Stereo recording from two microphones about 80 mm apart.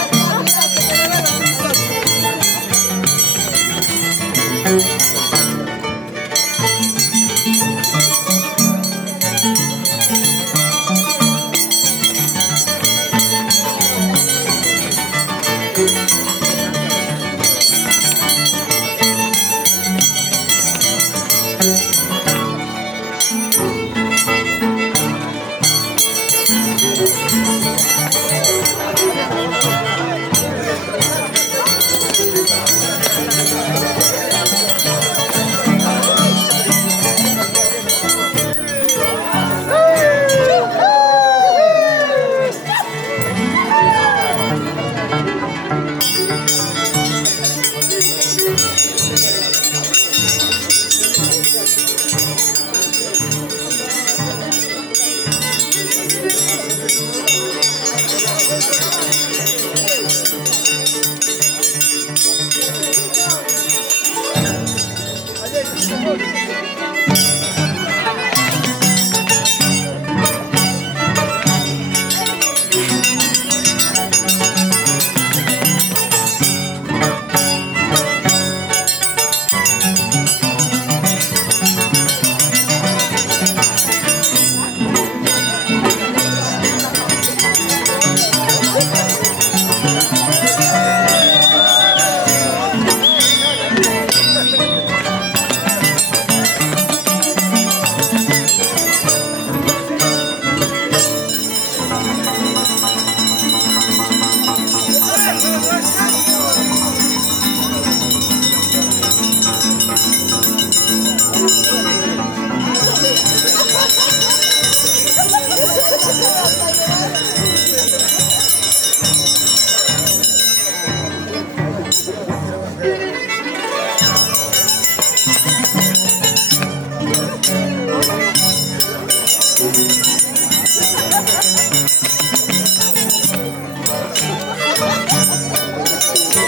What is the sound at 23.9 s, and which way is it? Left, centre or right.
Music, centre.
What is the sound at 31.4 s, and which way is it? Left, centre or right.
Music, centre.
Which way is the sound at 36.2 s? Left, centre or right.
Left.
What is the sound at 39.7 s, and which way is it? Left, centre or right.
Music, centre.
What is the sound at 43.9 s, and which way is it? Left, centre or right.
Music, centre.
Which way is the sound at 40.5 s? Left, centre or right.
Left.